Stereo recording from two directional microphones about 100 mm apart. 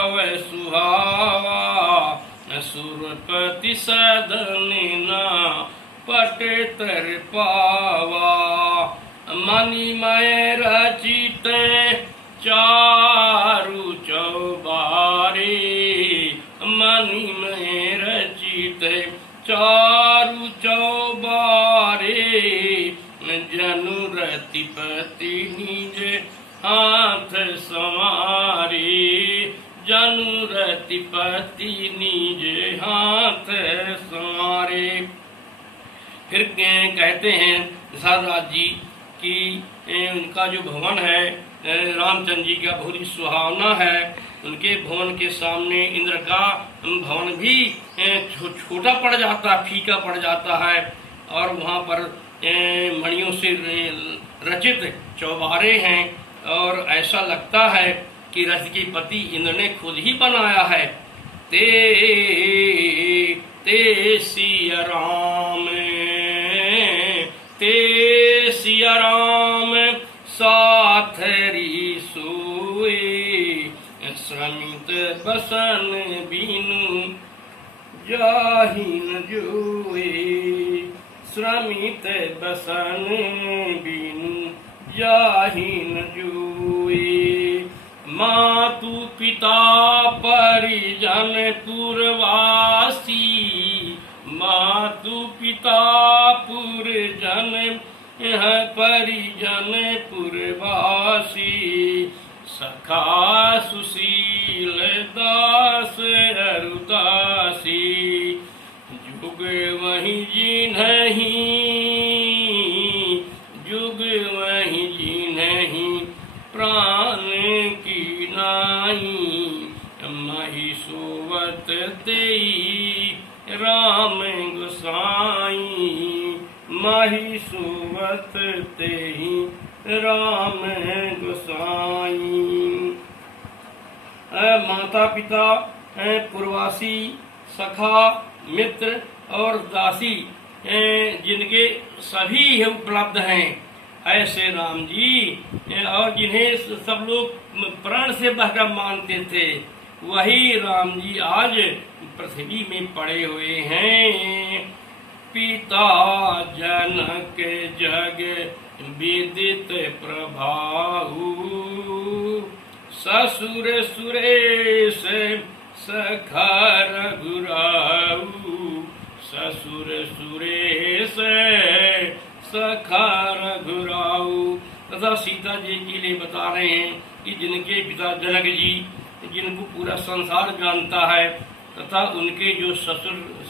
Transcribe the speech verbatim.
सुहावा सुरपति सदनी ना पटे तर पावा मनी मय रचिते चारु चौबारे मनी मय रचिते चारु चौबारे जनु रतिपति निजे हाथ संवारे जनु रतिपति निजे हाथ संवारे। फिर कहते हैं दशरथ जी कि उनका जो भवन है रामचंद्र जी का बहुत ही सुहावना है। उनके भवन के सामने इंद्र का भवन भी छो, छोटा पड़ जाता फीका पड़ जाता है और वहाँ पर मणियों से रचित चौबारे हैं और ऐसा लगता है कि रथ की पति इंद्र ने खुद ही बनाया है। ते ते सिया राम ते सिया राम साथरी सोए श्रमित बसन बीनु जाहिन जोए श्रमित बसन बीनु जाहिन जोए मातु पिता परिजन पुरवासी मातु पिता पुरजन परिजन पुरवासी सखा सुशील दास अरुदासी जुग वही जिन्हीं जुग वही जिन्हीं प्राण की नाई महिषोवत तेई राम गोसाई महिषोवत तेई राम गोसाई। माता पिता पुरवासी सखा मित्र और दासी जिनके सभी उपलब्ध हैं ऐसे राम जी और जिन्हें सब लोग प्राण से बढ़कर मानते थे वही राम जी आज पृथ्वी में पड़े हुए हैं। पिता जनक जग विदित प्रभाऊ ससुर सुरेश सखा रघुराऊ ससुर सुरेश सखा रघुराऊ। तथा सीता जी के लिए बता रहे हैं कि जिनके पिता जनक जी जिनको पूरा संसार जानता है तथा उनके जो ससुर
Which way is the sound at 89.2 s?
15° right (ahead or behind).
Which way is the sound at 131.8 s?
20° right (ahead or behind).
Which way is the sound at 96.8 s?
15° right (ahead or behind).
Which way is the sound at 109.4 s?
15° right (ahead or behind).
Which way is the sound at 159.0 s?
5° right (ahead or behind).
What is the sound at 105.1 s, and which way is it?
Mantra, 15° right (ahead or behind).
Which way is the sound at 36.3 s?
5° right (ahead or behind).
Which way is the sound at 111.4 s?
15° right (ahead or behind).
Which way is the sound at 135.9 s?
20° right (ahead or behind).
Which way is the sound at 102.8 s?
15° right (ahead or behind).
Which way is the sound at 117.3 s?
15° right (ahead or behind).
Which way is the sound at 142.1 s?
10° right (ahead or behind).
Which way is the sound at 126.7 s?
20° right (ahead or behind).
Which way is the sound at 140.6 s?
5° right (ahead or behind).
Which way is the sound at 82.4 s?
25° right (ahead or behind).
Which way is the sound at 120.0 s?
15° right (ahead or behind).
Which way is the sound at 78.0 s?
20° right (ahead or behind).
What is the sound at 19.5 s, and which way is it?
Male singing, 5° right (ahead or behind).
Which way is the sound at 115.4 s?
15° right (ahead or behind).